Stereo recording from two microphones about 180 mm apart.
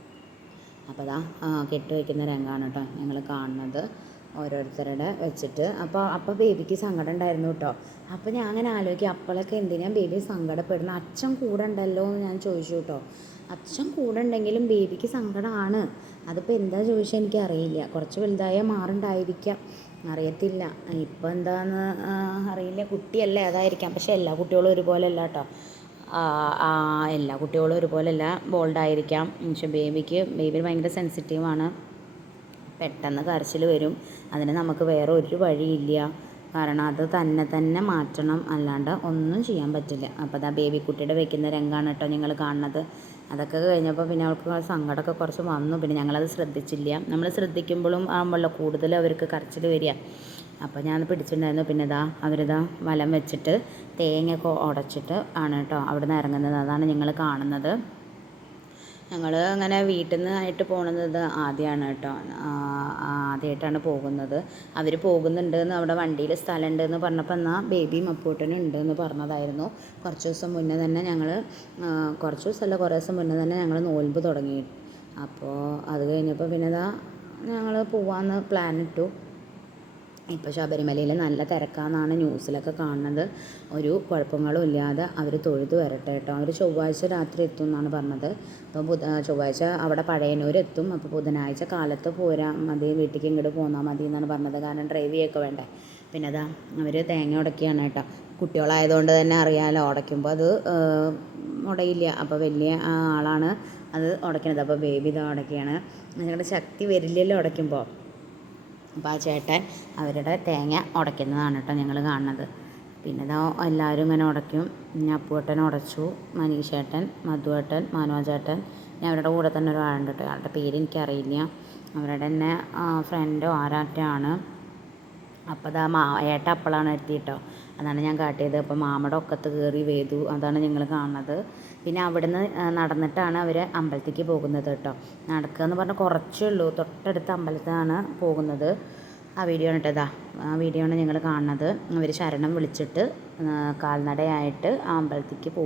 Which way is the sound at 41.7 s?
15° right (ahead or behind).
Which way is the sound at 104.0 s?
15° right (ahead or behind).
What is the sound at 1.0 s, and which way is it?
A woman's voice, 20° right (ahead or behind).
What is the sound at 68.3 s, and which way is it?
A woman's voice, 30° right (ahead or behind).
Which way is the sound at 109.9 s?
15° right (ahead or behind).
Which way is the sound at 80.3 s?
15° right (ahead or behind).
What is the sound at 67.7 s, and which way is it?
A woman's voice, 15° left (ahead or behind).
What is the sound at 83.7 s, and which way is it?
Speech, 15° right (ahead or behind).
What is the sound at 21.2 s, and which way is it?
A woman's voice, 15° right (ahead or behind).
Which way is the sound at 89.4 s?
20° right (ahead or behind).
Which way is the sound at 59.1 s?
Centre (ahead or behind).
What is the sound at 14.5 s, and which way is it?
A woman's voice, 10° right (ahead or behind).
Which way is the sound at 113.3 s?
10° right (ahead or behind).